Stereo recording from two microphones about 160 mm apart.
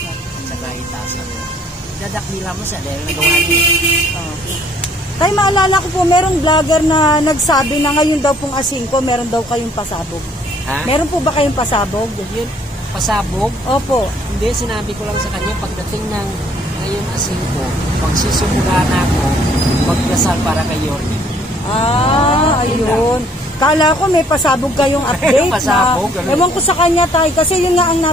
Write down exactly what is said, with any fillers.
At saka itaas na rin. Dadakila mo siya dahil nagawa niya. Okay. Tay, maalala ko po, merong vlogger na nagsabi na ngayon daw pong asingko, meron daw kayong pasabog. Ha? Meron po ba kayong pasabog? Yun, pasabog? Opo. Hindi, sinabi ko lang sa kanya, pagdating ng ngayon asingko, magsisumula na ako, magdasal para kay Yorme. Ah, ayun. Kala ko may pasabog kayong update. Pasabog, na, ewan ko sa kanya, tay, kasi yun nga ang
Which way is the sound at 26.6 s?
40° left (ahead or behind).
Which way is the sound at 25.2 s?
Centre (ahead or behind).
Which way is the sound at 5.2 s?
25° left (ahead or behind).